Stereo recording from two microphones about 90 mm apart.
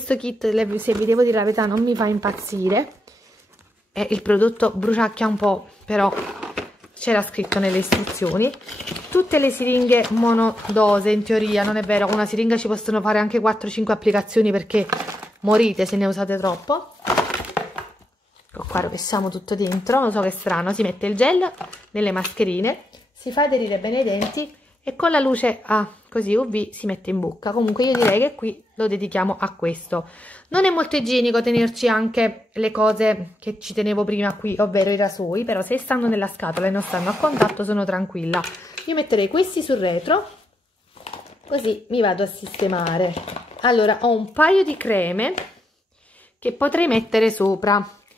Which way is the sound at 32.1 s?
10° right (ahead or behind).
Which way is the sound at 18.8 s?
45° left (ahead or behind).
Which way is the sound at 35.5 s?
20° left (ahead or behind).